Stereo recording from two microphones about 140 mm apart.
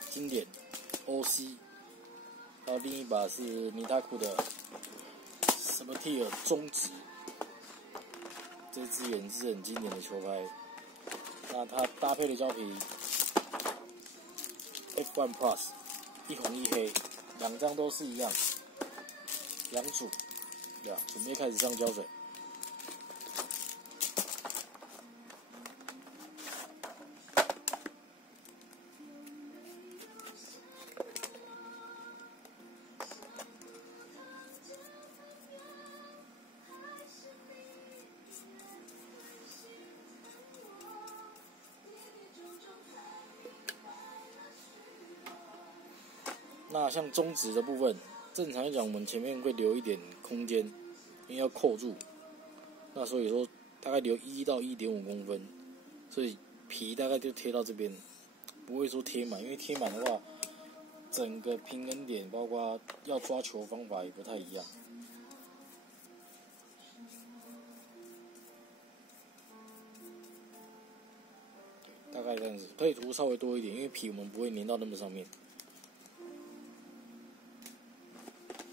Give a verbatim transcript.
经典 O C， 然后另一把是尼塔库的 Sabatier 中指，这支也是很经典的球拍。那它搭配的胶皮 F 一 Plus， 一红一黑，两张都是一样，两组，对吧？准备开始上胶水。那像中指的部分，正常来讲，我们前面会留一点空间，因为要扣住。那所以说，大概留一到一点五公分，所以皮大概就贴到这边，不会说贴满，因为贴满的话，整个平衡点包括要抓球方法也不太一样。大概这样子，可以涂稍微多一点，因为皮我们不会粘到那么上面。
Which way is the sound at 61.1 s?
50° right (ahead or behind).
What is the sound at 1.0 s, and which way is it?
Speech, 55° right (ahead or behind).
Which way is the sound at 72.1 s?
55° right (ahead or behind).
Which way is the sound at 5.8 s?
50° right (ahead or behind).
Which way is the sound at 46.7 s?
60° right (ahead or behind).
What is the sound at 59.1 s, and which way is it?
Speech, 50° right (ahead or behind).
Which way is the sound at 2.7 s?
55° right (ahead or behind).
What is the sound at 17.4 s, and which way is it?
Speech, 40° right (ahead or behind).